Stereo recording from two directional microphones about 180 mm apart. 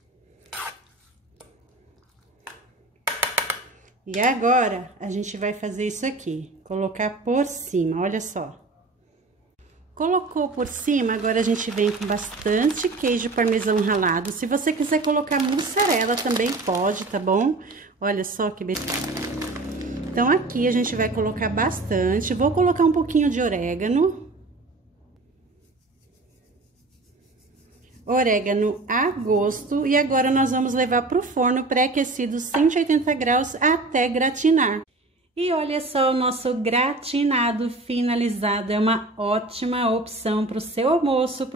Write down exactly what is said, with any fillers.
E agora, a gente vai fazer isso aqui, colocar por cima, olha só. Colocou por cima, agora a gente vem com bastante queijo parmesão ralado. Se você quiser colocar mussarela, também pode, tá bom? Olha só que beleza. Então, aqui a gente vai colocar bastante. Vou colocar um pouquinho de orégano. Orégano a gosto. E agora, nós vamos levar pro forno pré-aquecido cento e oitenta graus até gratinar. E olha só o nosso gratinado finalizado. É uma ótima opção pro seu almoço.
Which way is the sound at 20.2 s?
50° right (ahead or behind).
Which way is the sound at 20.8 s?
50° right (ahead or behind).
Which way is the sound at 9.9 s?
45° right (ahead or behind).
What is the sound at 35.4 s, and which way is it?
A woman's voice, 35° right (ahead or behind).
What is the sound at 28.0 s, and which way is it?
A woman's voice, 50° right (ahead or behind).